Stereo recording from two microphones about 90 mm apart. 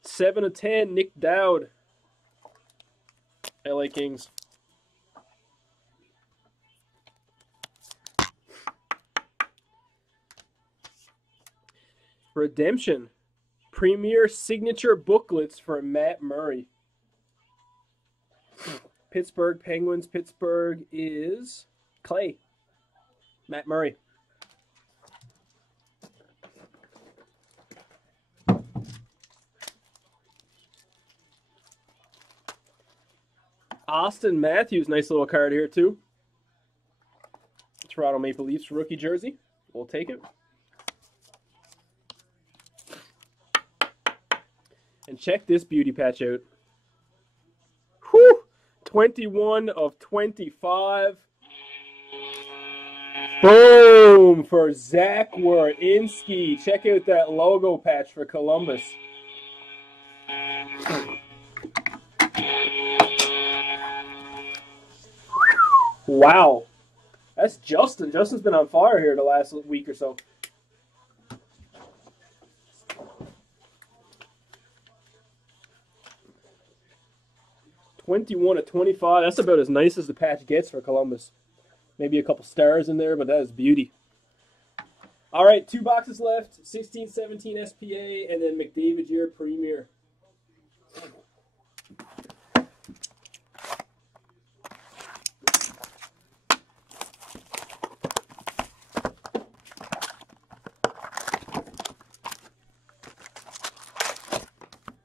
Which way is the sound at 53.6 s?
15° left (ahead or behind).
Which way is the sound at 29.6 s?
50° left (ahead or behind).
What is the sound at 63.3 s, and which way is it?
Music, 25° left (ahead or behind).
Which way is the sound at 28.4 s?
35° left (ahead or behind).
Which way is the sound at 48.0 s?
Centre (ahead or behind).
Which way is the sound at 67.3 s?
40° left (ahead or behind).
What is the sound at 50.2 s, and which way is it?
Speech, 20° left (ahead or behind).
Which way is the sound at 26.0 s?
50° left (ahead or behind).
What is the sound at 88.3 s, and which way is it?
Speech, 50° left (ahead or behind).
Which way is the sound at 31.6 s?
45° left (ahead or behind).